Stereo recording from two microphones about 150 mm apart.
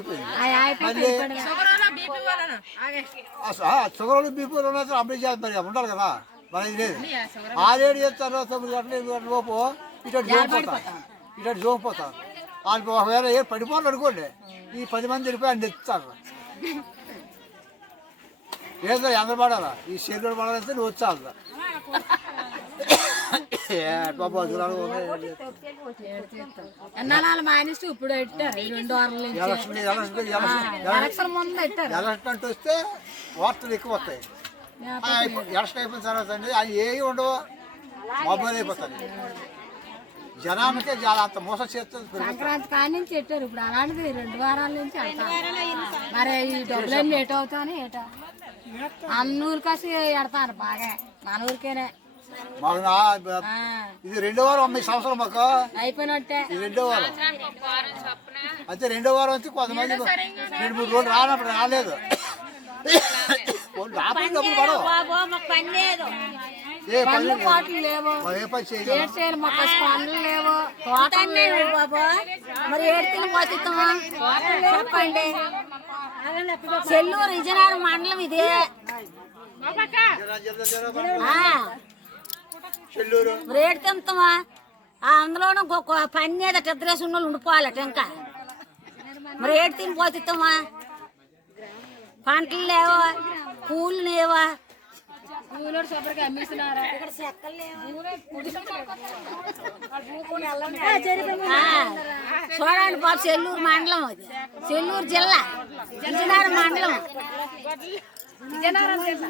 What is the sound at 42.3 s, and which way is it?
A child's voice, 35° right (ahead or behind).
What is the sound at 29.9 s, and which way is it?
A woman's voice, 15° right (ahead or behind).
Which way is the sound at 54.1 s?
10° right (ahead or behind).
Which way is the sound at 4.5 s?
35° right (ahead or behind).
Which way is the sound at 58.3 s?
90° right.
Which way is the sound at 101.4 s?
5° right (ahead or behind).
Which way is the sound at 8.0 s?
10° right (ahead or behind).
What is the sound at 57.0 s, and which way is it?
Speech, 90° right.